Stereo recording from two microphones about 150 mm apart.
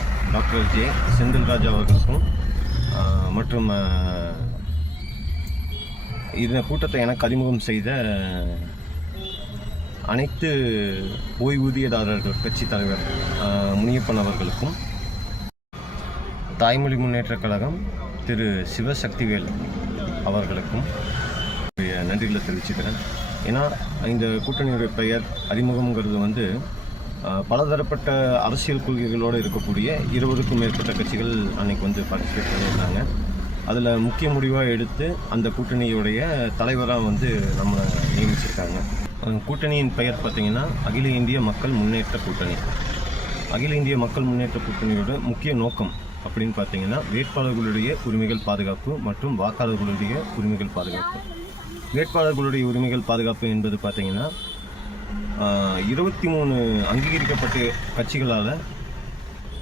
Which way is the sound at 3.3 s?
20° right (ahead or behind).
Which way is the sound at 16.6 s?
20° right (ahead or behind).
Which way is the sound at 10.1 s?
15° right (ahead or behind).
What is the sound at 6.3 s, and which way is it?
Speech, 10° right (ahead or behind).